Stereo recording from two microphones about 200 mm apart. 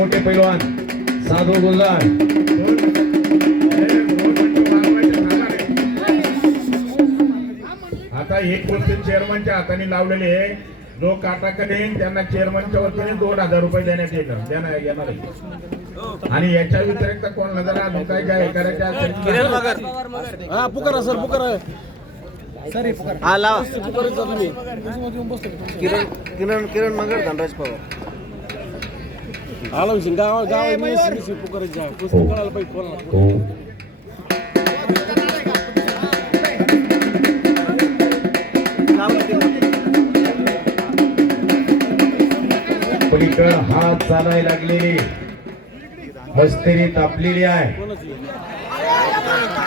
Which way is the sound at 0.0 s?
50° right (ahead or behind).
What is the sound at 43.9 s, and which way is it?
A man's voice, 35° right (ahead or behind).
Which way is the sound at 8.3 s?
60° right (ahead or behind).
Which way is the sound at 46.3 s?
45° right (ahead or behind).